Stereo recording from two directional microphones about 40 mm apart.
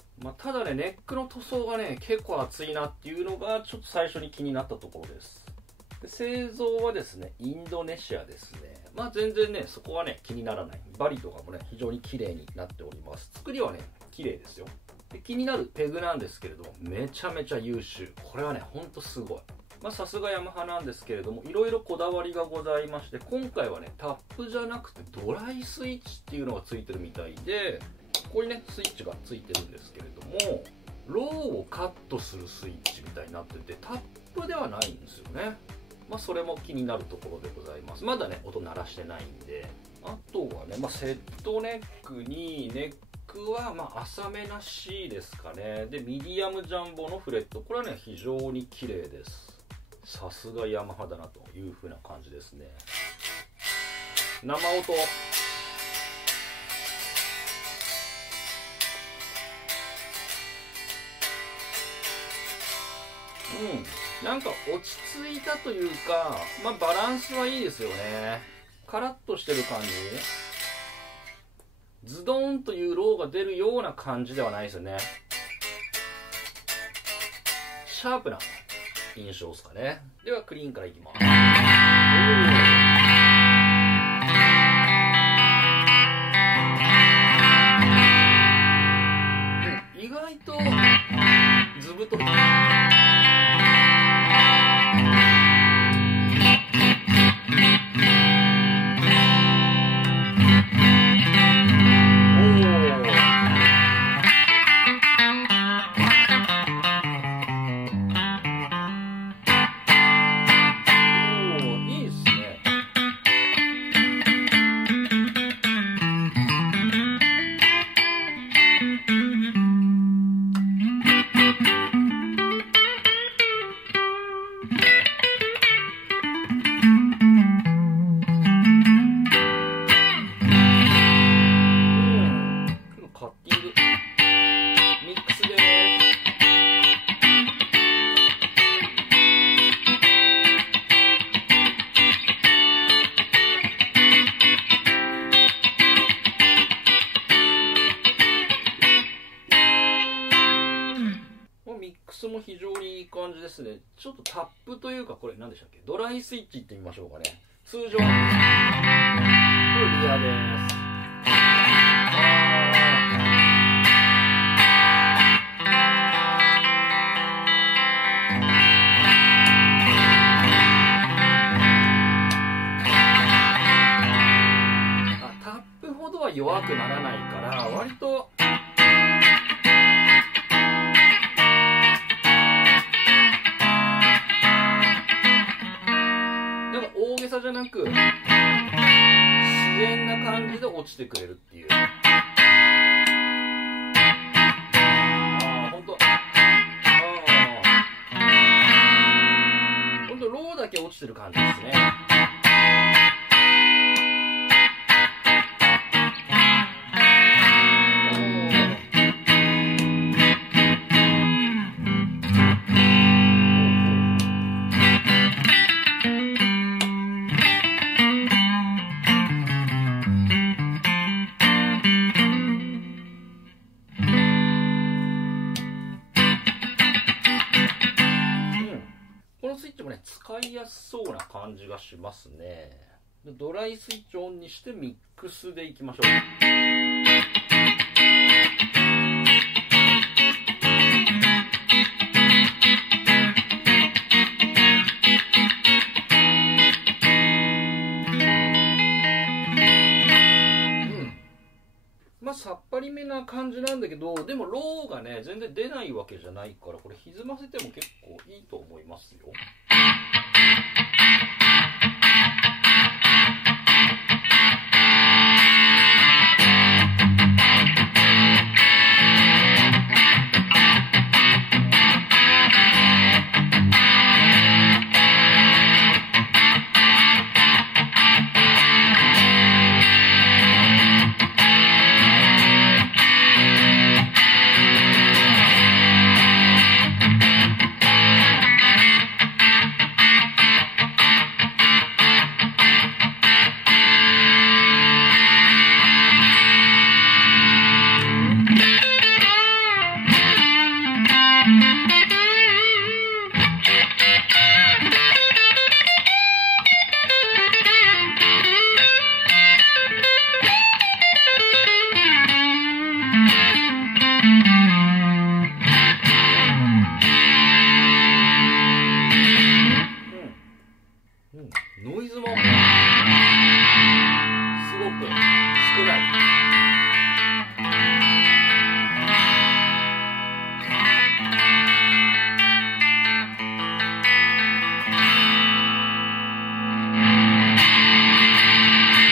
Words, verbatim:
まあ、ただね、ネックの塗装がね、結構厚いなっていうのがちょっと最初に気になったところです。で、製造はですね、インドネシアですね。まあ全然ね、そこはね、気にならない。バリとかもね、非常に綺麗になっております。作りはね、綺麗ですよ。で、気になるペグなんですけれども、めちゃめちゃ優秀。これはね、ほんとすごい。まあさすがヤマハなんですけれども、いろいろこだわりがございまして、今回はね、タップじゃなくてドライスイッチっていうのがついてるみたいで、ここにね、スイッチがついてるんですけれども、ローをカットするスイッチみたいになってて、タップではないんですよね。まあそれも気になるところでございます。まだね、音鳴らしてないんで。あとはね、まあ、セットネックに、ネックはまあ浅めな C ですかね。で、ミディアムジャンボのフレット。これはね、非常に綺麗です。さすがヤマハだなという風な感じですね。生音。うん、なんか落ち着いたというか、まあバランスはいいですよね。カラッとしてる感じ。ズドンというローが出るような感じではないですよね。シャープな印象ですかね。ではクリーンからいきます。意外とずぶとい。も非常にいい感じですね。ちょっとタップというか、これ何でしたっけ、ドライスイッチいってみましょうかね。通常これリアです。あ、タッ くほどは弱くならないから割とでも大げさじゃなく自然な感じで落ちてくれるっていう。ああほんと、ああほんとローだけ落ちてる感じですね。使いやすそうな感じがしますね。ドライスイッチオンにしてミックスでいきましょう。うん、まあさっぱりめな感じなんだけど、でもローがね全然出ないわけじゃないから、これ歪ませても結構いいと思いますよ。ノイズもすごく少ない。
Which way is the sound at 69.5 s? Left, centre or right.
Centre.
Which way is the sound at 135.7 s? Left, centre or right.
Left.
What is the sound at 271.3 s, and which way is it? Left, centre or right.
Music, left.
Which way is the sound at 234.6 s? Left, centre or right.
Right.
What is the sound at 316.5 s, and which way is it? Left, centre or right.
Music, left.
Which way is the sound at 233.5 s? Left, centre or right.
Right.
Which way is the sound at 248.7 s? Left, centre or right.
Left.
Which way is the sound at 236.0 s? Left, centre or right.
Left.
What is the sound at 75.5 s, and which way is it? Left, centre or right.
Music, right.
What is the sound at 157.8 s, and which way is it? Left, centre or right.
Speech, left.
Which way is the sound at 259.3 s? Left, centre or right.
Left.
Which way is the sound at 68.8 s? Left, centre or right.
Right.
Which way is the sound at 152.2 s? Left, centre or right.
Centre.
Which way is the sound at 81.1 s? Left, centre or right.
Left.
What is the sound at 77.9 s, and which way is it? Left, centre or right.
Guitar, right.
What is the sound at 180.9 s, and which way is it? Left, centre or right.
Music, left.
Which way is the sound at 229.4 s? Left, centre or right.
Right.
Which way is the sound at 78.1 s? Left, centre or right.
Right.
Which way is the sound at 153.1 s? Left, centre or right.
Right.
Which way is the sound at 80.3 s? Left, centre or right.
Right.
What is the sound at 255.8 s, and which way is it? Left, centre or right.
Speech, right.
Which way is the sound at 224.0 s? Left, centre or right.
Left.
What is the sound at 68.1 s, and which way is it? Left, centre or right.
Music, right.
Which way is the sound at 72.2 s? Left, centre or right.
Right.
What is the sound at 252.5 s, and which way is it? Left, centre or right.
Speech, right.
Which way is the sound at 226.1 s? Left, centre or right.
Left.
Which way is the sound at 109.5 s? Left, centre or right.
Left.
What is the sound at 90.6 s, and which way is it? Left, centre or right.
Music, left.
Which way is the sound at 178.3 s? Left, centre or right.
Left.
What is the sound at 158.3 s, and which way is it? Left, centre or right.
Music, left.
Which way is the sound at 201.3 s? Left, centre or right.
Left.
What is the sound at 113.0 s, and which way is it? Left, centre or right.
Music, left.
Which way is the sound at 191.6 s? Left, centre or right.
Left.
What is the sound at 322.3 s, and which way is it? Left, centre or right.
Music, left.